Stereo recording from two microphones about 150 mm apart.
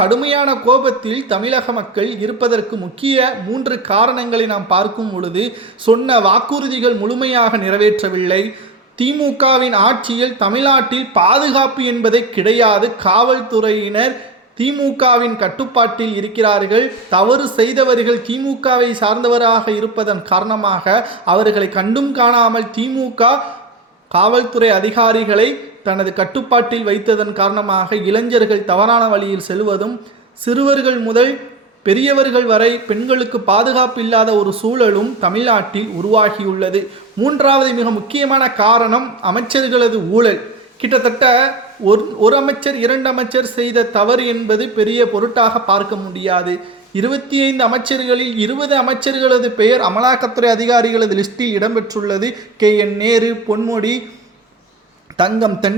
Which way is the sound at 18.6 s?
35° right (ahead or behind).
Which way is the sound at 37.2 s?
35° right (ahead or behind).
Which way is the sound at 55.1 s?
30° right (ahead or behind).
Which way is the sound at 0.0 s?
40° right (ahead or behind).